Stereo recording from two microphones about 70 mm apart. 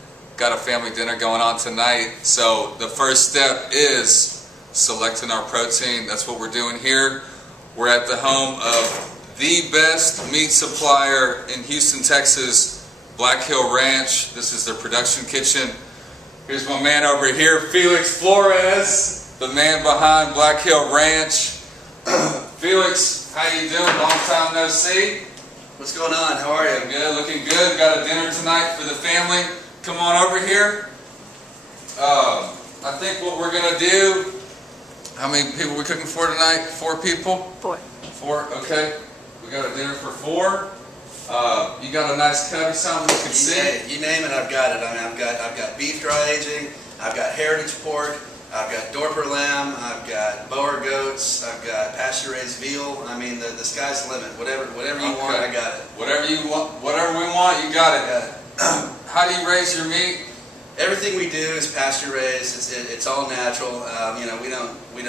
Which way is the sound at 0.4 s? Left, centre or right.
Centre.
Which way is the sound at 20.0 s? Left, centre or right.
Centre.